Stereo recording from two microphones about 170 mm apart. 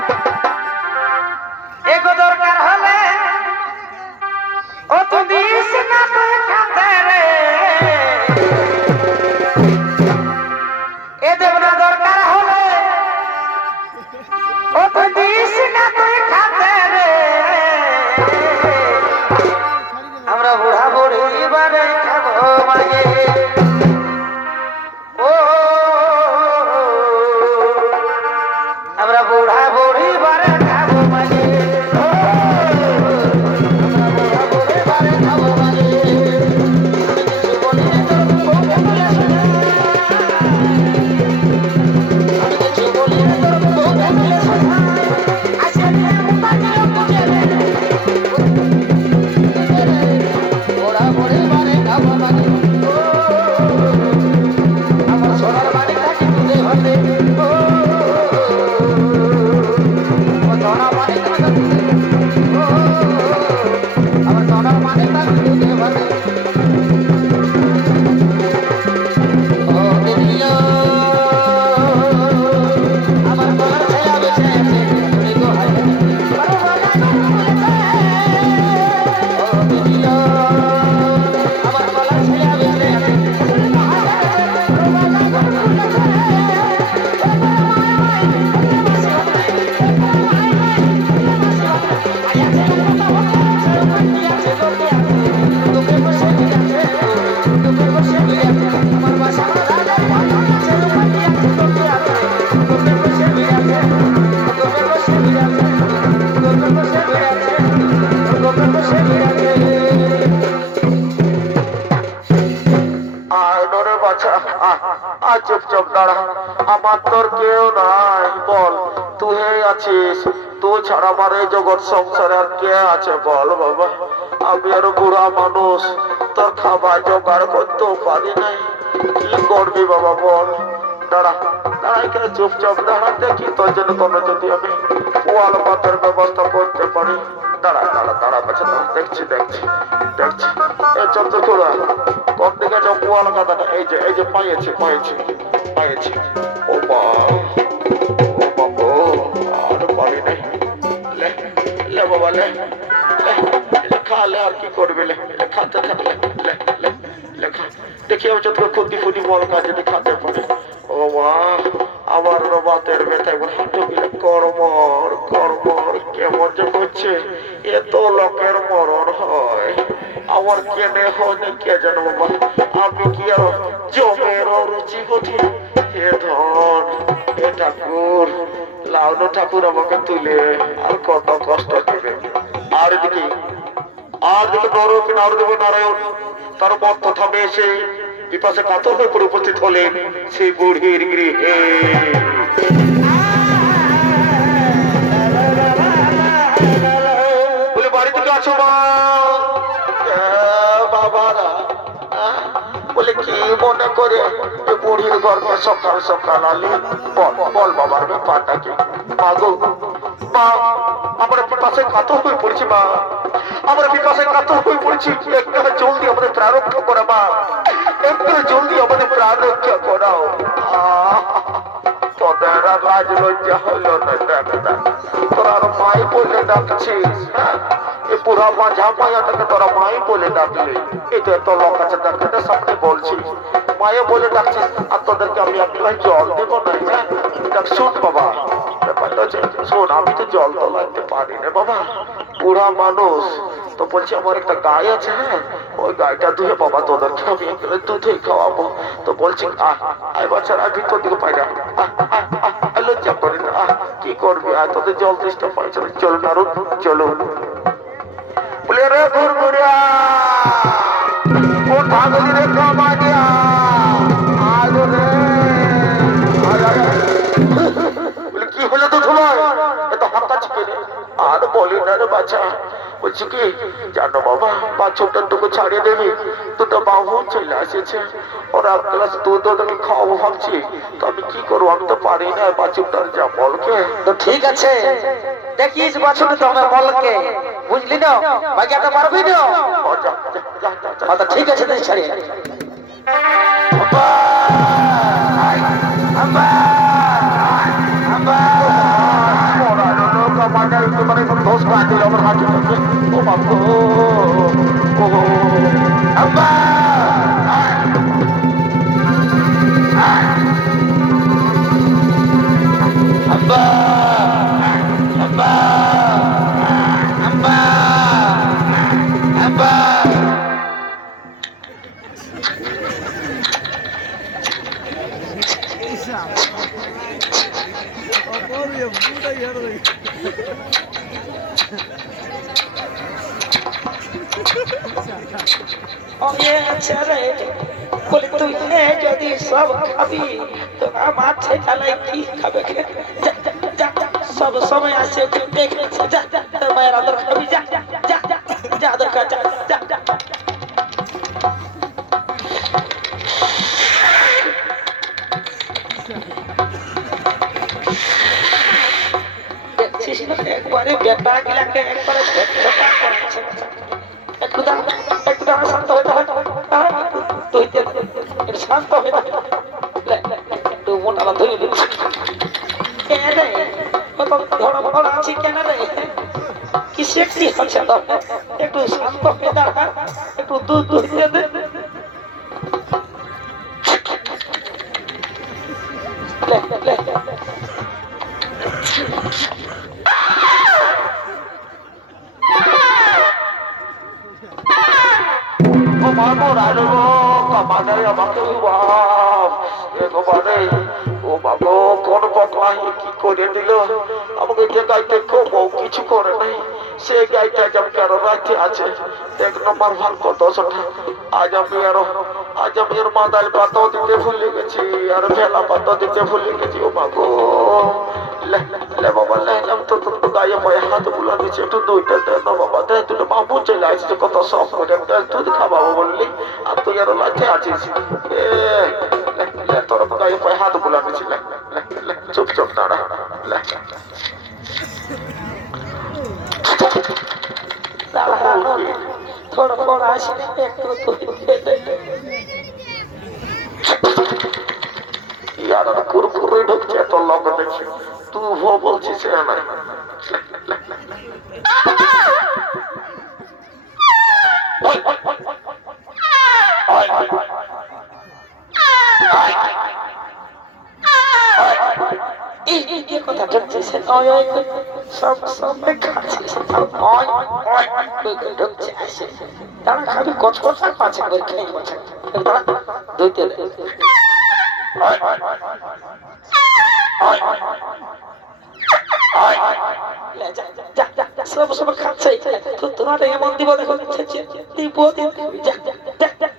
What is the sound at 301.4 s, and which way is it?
Speech, 20° right (ahead or behind).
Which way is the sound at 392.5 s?
30° right (ahead or behind).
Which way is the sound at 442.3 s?
70° left (ahead or behind).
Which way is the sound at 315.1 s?
30° right (ahead or behind).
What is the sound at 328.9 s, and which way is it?
Speech, 25° right (ahead or behind).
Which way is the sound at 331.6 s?
25° right (ahead or behind).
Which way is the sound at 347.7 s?
35° right (ahead or behind).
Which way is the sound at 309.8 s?
25° right (ahead or behind).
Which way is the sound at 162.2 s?
40° right (ahead or behind).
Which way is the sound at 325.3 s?
25° right (ahead or behind).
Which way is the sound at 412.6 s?
30° right (ahead or behind).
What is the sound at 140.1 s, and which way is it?
Music, 25° right (ahead or behind).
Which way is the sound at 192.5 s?
40° right (ahead or behind).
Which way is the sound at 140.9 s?
25° right (ahead or behind).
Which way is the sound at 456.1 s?
30° right (ahead or behind).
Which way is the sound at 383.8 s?
30° right (ahead or behind).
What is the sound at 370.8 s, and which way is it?
Speech, 30° right (ahead or behind).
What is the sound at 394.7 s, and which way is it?
Music, 30° right (ahead or behind).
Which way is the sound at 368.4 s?
30° right (ahead or behind).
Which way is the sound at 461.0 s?
25° right (ahead or behind).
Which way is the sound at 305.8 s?
25° right (ahead or behind).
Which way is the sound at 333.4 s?
25° right (ahead or behind).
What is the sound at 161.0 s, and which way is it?
Music, 40° right (ahead or behind).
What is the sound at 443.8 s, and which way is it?
Engine, 30° right (ahead or behind).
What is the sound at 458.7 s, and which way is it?
Cat, 25° right (ahead or behind).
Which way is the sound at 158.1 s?
40° right (ahead or behind).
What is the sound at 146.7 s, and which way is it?
Music, 50° right (ahead or behind).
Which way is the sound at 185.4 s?
40° right (ahead or behind).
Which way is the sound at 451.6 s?
25° right (ahead or behind).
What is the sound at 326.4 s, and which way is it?
Speech, 25° right (ahead or behind).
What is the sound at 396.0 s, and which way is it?
Speech, 35° right (ahead or behind).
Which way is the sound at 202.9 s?
25° right (ahead or behind).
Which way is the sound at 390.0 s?
30° right (ahead or behind).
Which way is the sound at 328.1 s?
25° right (ahead or behind).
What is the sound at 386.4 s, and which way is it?
Music, 35° right (ahead or behind).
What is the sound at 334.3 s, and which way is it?
A woman's voice, 25° right (ahead or behind).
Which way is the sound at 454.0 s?
25° right (ahead or behind).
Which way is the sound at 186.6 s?
40° right (ahead or behind).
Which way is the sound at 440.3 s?
25° right (ahead or behind).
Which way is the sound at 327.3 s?
25° right (ahead or behind).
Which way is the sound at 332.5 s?
25° right (ahead or behind).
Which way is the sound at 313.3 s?
30° right (ahead or behind).